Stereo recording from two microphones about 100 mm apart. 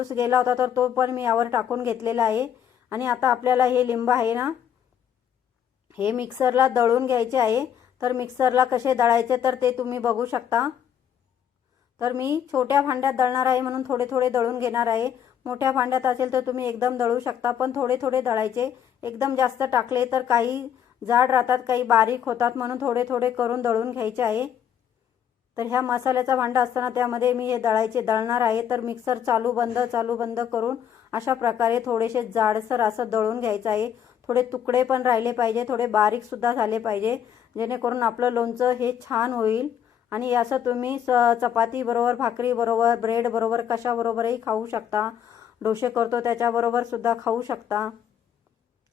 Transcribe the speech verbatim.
गेला होता तर तो पण मी यावर टाकून घेतलेला आहे। आणि आता आपल्याला हे लिंब आहे ना हे मिक्सरला दळून घ्यायचे आहे। तर मिक्सरला कसे दळायचे तर ते तुम्ही बघू शकता। तर मी छोट्या भांड्यात दळणार आहे म्हणून थोडे थोडे दळून घेणार आहे। मोठ्या भांड्यात असेल तर तुम्ही एकदम दळू शकता, पण थोडे थोडे दळायचे। एकदम जास्त टाकले तर काही जाड राहतात, काही बारीक होतात, म्हणून थोडे थोडे करून दळून घ्यायचे आहे। तर ह्या मसाल्याचा भांडा असताना त्यामध्ये मी हे दळायचे दळणार आहे। तर मिक्सर चालू बंद चालू बंद करून अशा प्रकारे थोडेसे जाडसर असं दळून घ्यायचं आहे। थोडे तुकडे पण राहिले पाहिजे, थोडे बारीक सुद्धा झाले पाहिजे, जेणेकरून आपलं लोणचं हे छान होईल। आणि असं तुम्ही चपाती बरोबर, भाकरी बरोबर, ब्रेड बरोबर, कशा बरोबरही खाऊ शकता। डोसे करतो त्याच्याबरोबर सुद्धा खाऊ शकता।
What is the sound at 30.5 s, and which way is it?
Speech, 20° right (ahead or behind).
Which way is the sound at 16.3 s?
30° right (ahead or behind).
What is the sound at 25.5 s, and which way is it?
Speech, 30° right (ahead or behind).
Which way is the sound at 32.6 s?
30° right (ahead or behind).